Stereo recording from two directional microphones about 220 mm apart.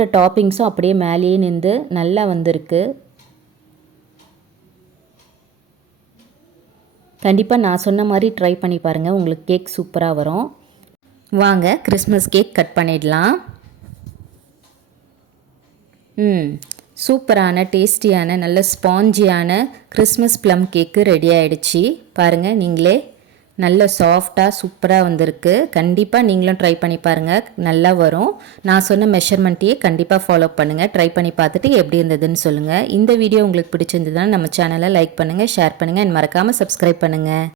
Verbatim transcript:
டாப்பிங்ஸும் அப்படியே மேலேயே நின்று நல்லா வந்திருக்கு. கண்டிப்பாக நான் சொன்ன மாதிரி ட்ரை பண்ணி பாருங்கள், உங்களுக்கு கேக் சூப்பராக வரும். வாங்க கிறிஸ்மஸ் கேக் கட் பண்ணிடலாம். ம் சூப்பரான டேஸ்டியான நல்ல ஸ்பாஞ்சியான கிறிஸ்மஸ் ப்ளம் கேக்கு ரெடி ஆகிடுச்சு. பாருங்கள் நீங்களே நல்ல சாஃப்டாக சூப்பராக வந்திருக்கு. கண்டிப்பாக நீங்களும் ட்ரை பண்ணி பாருங்கள், நல்லா வரும். நான் சொன்ன மெஷர்மெண்ட்டையே கண்டிப்பாக ஃபாலோ பண்ணுங்கள். ட்ரை பண்ணி பார்த்துட்டு எப்படி இருந்ததுன்னு சொல்லுங்கள். இந்த வீடியோ உங்களுக்கு பிடிச்சிருந்ததுன்னா நம்ம சேனலை லைக் பண்ணுங்கள், ஷேர் பண்ணுங்கள், அண்ட் மறக்காமல் சப்ஸ்கிரைப் பண்ணுங்கள்.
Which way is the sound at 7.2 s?
30° right (ahead or behind).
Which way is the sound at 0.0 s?
30° right (ahead or behind).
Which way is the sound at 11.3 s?
55° right (ahead or behind).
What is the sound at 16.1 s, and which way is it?
A woman's voice, 40° right (ahead or behind).